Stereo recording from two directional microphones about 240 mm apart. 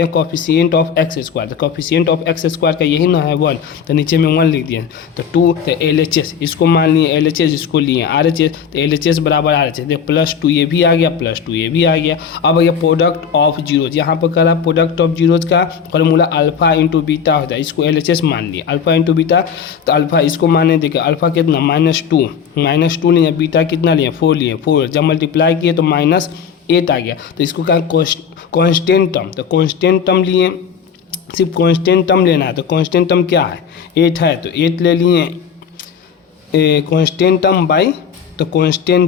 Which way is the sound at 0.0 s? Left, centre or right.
Left.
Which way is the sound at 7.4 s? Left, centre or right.
Left.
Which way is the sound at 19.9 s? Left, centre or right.
Left.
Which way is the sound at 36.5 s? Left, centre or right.
Left.